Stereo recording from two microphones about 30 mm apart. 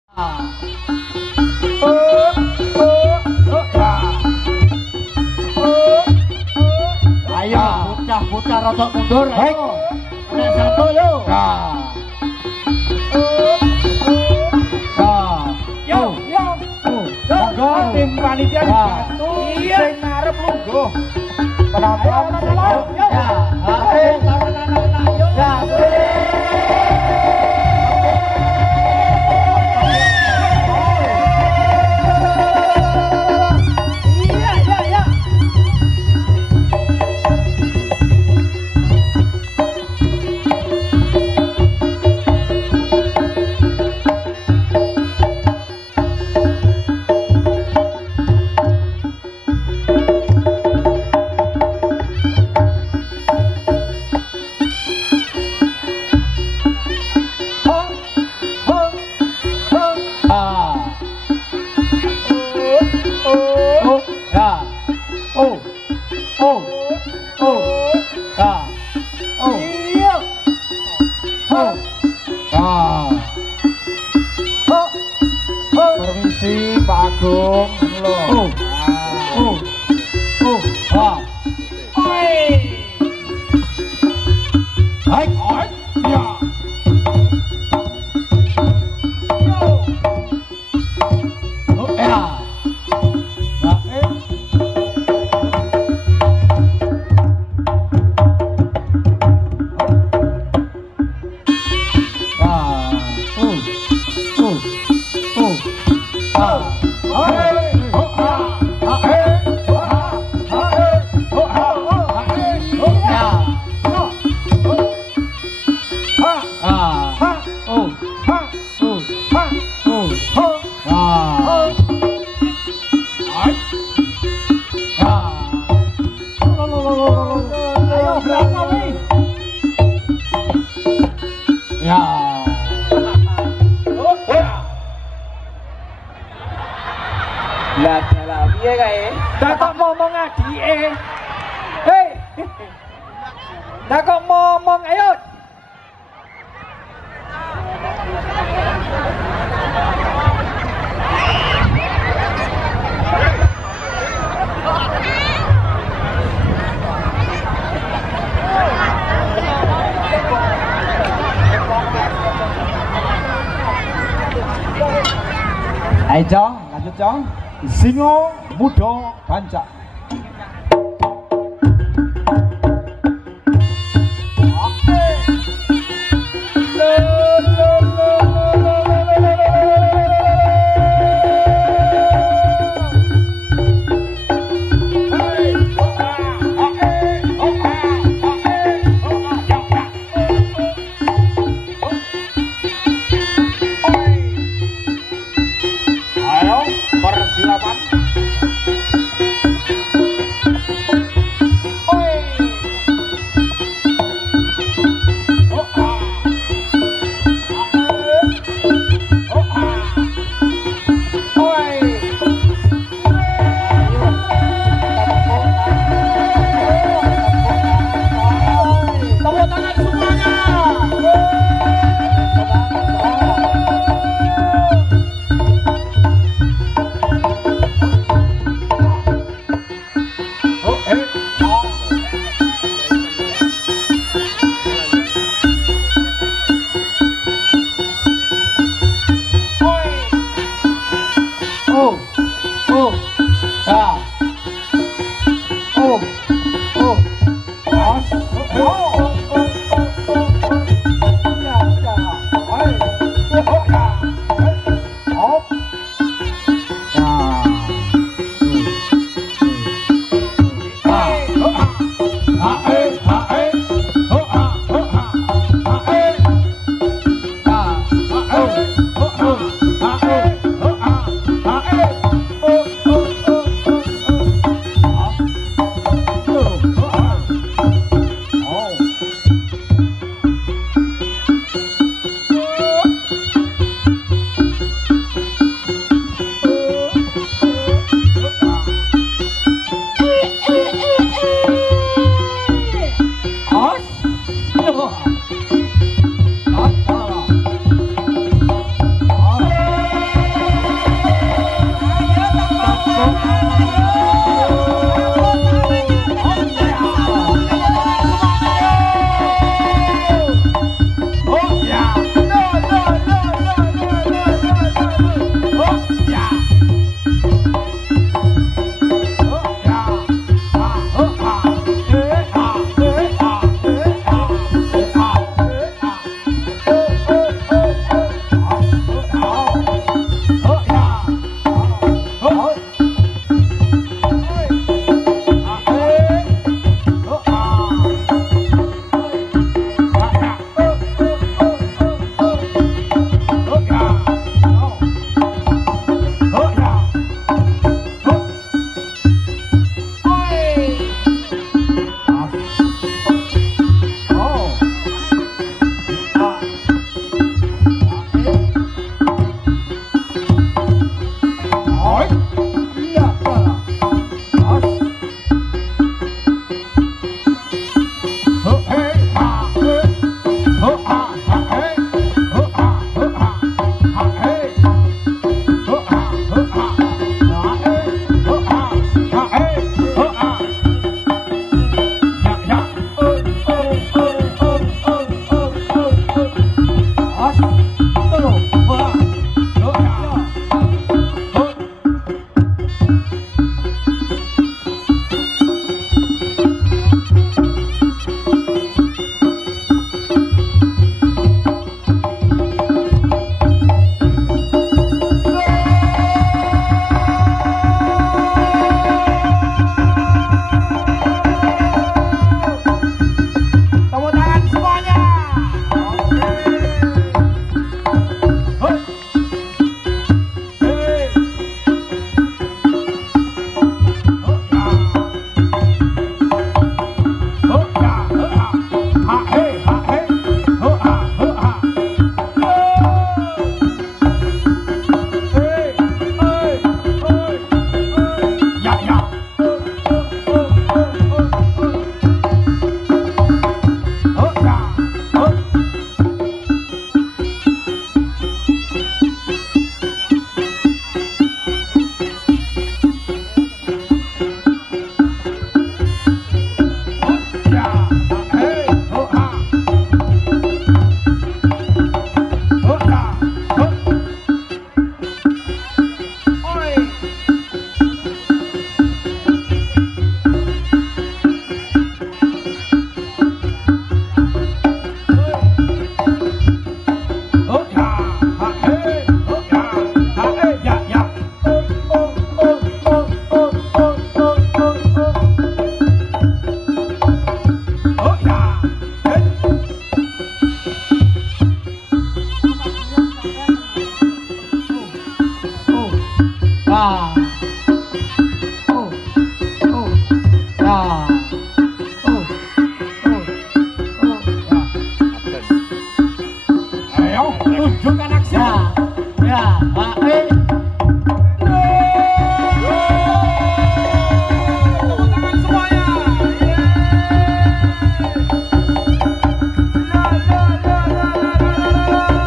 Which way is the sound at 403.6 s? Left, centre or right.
Left.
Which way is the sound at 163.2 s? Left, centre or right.
Right.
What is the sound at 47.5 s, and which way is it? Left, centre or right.
Music, left.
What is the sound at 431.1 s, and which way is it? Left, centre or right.
Music, left.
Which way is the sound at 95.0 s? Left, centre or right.
Left.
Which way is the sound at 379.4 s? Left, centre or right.
Centre.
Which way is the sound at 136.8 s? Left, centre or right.
Centre.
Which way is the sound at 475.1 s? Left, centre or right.
Centre.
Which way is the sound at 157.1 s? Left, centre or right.
Centre.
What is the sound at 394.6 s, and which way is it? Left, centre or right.
Music, left.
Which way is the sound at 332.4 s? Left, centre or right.
Left.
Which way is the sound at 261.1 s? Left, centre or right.
Centre.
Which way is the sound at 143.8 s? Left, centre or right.
Left.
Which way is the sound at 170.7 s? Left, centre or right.
Left.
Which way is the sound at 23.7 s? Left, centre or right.
Left.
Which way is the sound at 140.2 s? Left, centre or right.
Left.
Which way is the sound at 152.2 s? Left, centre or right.
Centre.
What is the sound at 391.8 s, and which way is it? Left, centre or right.
Music, left.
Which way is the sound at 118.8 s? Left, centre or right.
Left.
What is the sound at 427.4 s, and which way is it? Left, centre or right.
Music, centre.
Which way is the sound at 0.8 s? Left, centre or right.
Left.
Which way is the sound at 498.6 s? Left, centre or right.
Centre.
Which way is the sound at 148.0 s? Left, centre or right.
Right.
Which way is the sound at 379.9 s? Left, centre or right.
Left.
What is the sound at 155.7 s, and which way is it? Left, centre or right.
Music, centre.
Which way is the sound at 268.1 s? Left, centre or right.
Centre.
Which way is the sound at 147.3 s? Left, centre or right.
Centre.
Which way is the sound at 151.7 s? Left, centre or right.
Centre.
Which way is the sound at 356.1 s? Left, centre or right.
Centre.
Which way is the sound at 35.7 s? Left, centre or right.
Centre.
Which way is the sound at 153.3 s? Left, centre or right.
Right.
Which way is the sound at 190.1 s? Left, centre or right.
Left.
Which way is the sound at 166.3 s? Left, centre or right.
Left.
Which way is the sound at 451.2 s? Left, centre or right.
Centre.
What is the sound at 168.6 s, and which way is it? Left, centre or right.
A man's voice, left.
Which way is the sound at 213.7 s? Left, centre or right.
Left.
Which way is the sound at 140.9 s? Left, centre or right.
Centre.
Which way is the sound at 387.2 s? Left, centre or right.
Left.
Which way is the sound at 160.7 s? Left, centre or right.
Centre.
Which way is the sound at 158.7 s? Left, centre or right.
Right.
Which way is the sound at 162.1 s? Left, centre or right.
Right.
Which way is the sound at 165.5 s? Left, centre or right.
Centre.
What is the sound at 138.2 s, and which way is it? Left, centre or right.
Music, left.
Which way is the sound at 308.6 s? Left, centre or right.
Centre.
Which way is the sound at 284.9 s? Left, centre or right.
Left.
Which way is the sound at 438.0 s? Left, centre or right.
Centre.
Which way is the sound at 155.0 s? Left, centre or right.
Centre.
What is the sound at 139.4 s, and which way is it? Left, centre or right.
Music, left.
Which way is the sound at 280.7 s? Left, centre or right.
Left.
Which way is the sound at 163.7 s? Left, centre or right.
Right.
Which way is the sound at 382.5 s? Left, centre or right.
Left.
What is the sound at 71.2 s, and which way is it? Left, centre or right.
Music, left.